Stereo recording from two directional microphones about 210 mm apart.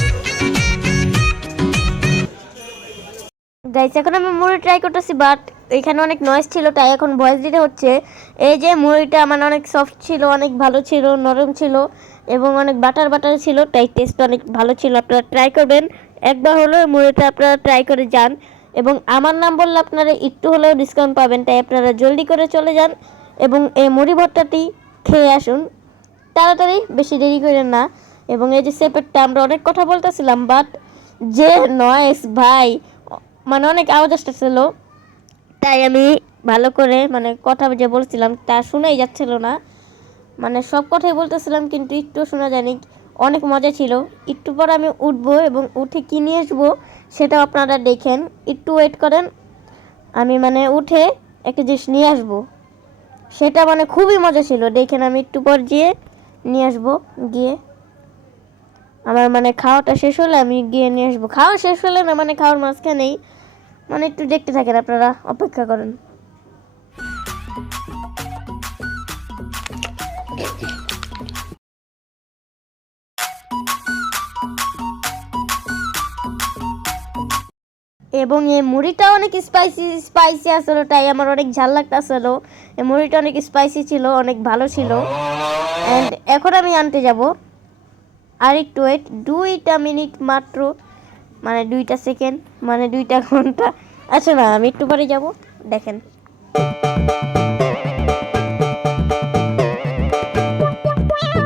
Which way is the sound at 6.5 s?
10° right (ahead or behind).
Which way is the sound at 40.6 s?
20° right (ahead or behind).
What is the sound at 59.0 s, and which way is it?
A woman's voice, 15° right (ahead or behind).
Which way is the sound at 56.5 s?
15° right (ahead or behind).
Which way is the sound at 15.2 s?
40° right (ahead or behind).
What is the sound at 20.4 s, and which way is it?
A woman's voice, 25° right (ahead or behind).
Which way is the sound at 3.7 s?
10° right (ahead or behind).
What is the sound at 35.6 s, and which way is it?
A woman's voice, 35° right (ahead or behind).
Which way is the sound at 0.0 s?
Centre (ahead or behind).